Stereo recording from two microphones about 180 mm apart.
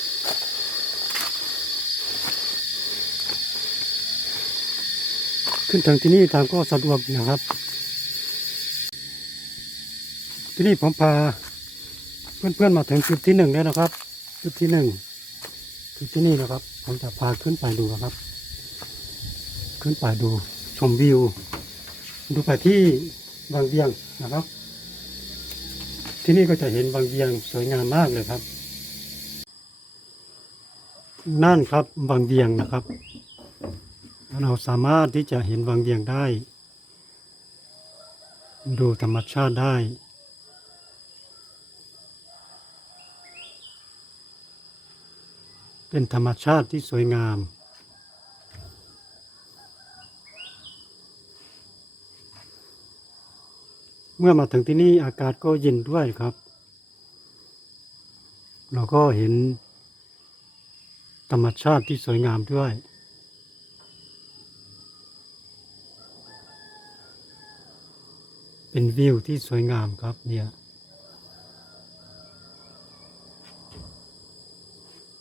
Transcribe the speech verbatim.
ขึ้นทางที่นี่ทางก็สะดวกนะครับที่นี่ผมพาเพื่อนๆมาถึงจุดที่หนึ่งแล้วนะครับจุดที่หนึ่งจุดที่นี่นะครับผมจะพาขึ้นไปดูนะครับขึ้นไปดูชมวิวดูไปที่บางเวียงนะครับที่นี่ก็จะเห็นบางเวียงสวยงามมากเลยครับนั่นครับบางเวียงนะครับเราสามารถที่จะเห็นบางเวียงได้ดูธรรมชาติได้เป็นธรรมชาติที่สวยงามเมื่อมาถึงที่นี่อากาศก็เย็นด้วยครับเราก็เห็นธรรมชาติที่สวยงามด้วยเป็นวิวที่สวยงามครับเนี่ย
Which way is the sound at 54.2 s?
5° left (ahead or behind).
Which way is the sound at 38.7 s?
5° left (ahead or behind).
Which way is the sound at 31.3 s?
Centre (ahead or behind).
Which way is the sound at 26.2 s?
5° left (ahead or behind).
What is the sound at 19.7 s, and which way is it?
Speech, 10° right (ahead or behind).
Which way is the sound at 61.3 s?
5° left (ahead or behind).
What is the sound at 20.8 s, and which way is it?
Speech, 10° left (ahead or behind).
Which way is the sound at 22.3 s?
Centre (ahead or behind).